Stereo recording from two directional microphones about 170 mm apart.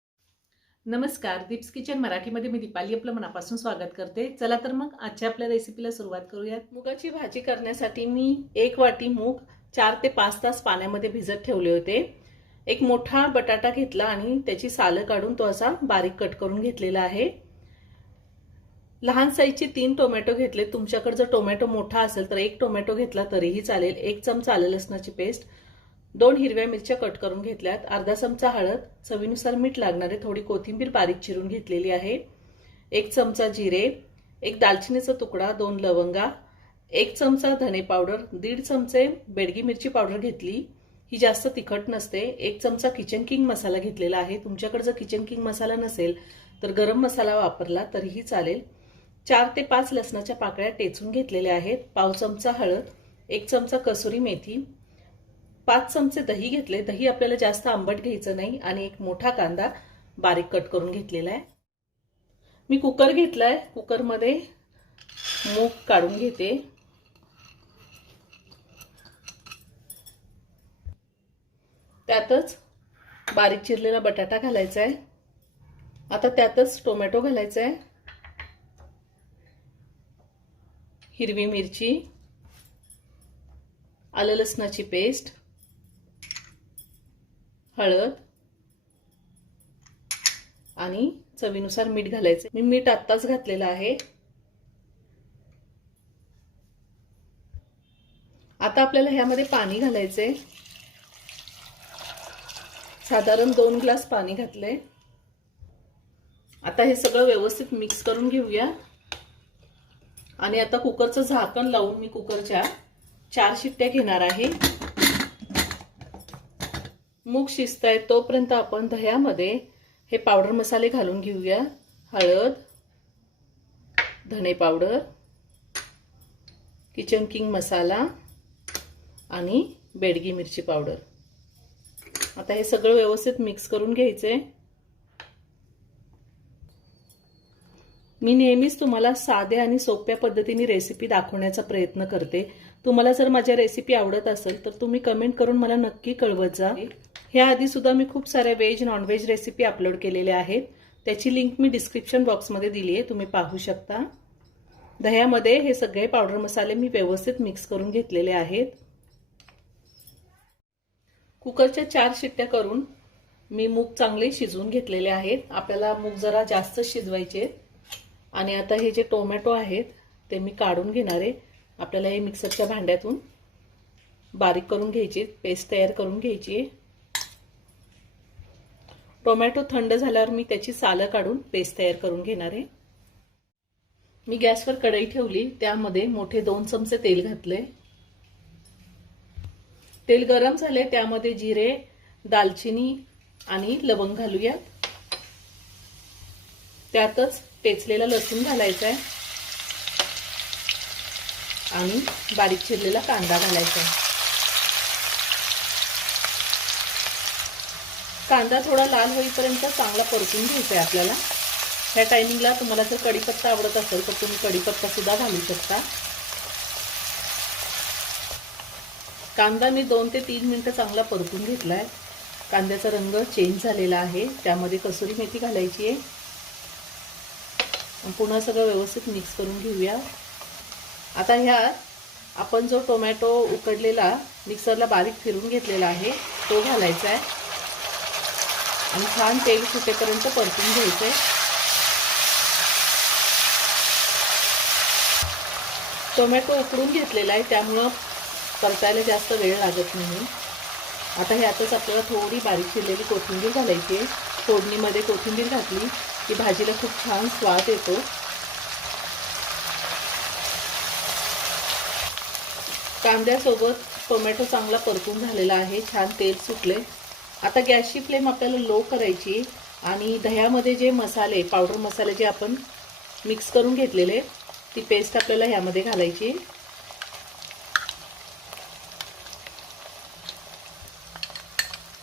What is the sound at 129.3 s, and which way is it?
A woman's voice, 40° left (ahead or behind).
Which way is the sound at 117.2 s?
45° left (ahead or behind).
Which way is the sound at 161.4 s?
45° left (ahead or behind).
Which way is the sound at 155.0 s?
45° left (ahead or behind).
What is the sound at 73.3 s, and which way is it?
A woman's voice, 45° left (ahead or behind).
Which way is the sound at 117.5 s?
40° left (ahead or behind).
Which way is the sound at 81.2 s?
45° left (ahead or behind).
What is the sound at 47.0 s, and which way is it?
A woman's voice, 55° left (ahead or behind).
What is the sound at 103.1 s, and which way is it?
A woman's voice, 50° left (ahead or behind).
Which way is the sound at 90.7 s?
40° left (ahead or behind).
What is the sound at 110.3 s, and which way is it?
A woman's voice, 45° left (ahead or behind).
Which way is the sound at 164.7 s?
45° left (ahead or behind).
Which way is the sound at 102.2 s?
Centre (ahead or behind).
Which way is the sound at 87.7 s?
45° left (ahead or behind).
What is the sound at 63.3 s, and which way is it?
Speech, 35° left (ahead or behind).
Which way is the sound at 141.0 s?
45° left (ahead or behind).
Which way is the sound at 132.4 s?
45° left (ahead or behind).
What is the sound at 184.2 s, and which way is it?
Speech, 50° left (ahead or behind).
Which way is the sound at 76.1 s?
45° left (ahead or behind).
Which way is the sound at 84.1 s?
50° left (ahead or behind).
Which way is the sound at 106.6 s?
45° left (ahead or behind).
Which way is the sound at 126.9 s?
45° left (ahead or behind).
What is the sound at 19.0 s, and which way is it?
A woman's voice, 50° left (ahead or behind).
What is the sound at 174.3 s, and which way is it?
Speech, 40° left (ahead or behind).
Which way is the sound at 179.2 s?
40° left (ahead or behind).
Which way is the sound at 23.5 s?
55° left (ahead or behind).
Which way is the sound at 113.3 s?
50° left (ahead or behind).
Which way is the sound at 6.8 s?
45° left (ahead or behind).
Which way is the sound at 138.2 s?
45° left (ahead or behind).